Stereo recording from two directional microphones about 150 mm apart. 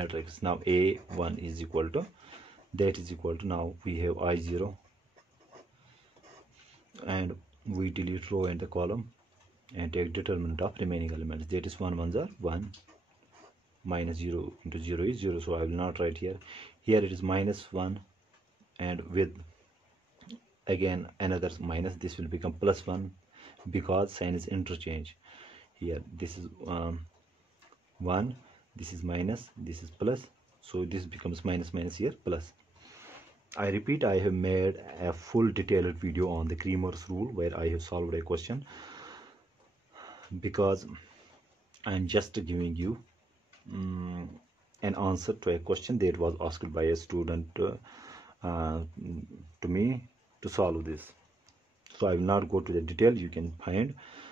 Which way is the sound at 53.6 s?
40° right (ahead or behind).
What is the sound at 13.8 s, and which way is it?
Speech, 40° right (ahead or behind).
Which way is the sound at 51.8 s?
30° right (ahead or behind).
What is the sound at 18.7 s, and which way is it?
Speech, 35° right (ahead or behind).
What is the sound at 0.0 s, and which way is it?
Speech, 35° right (ahead or behind).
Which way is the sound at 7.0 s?
35° right (ahead or behind).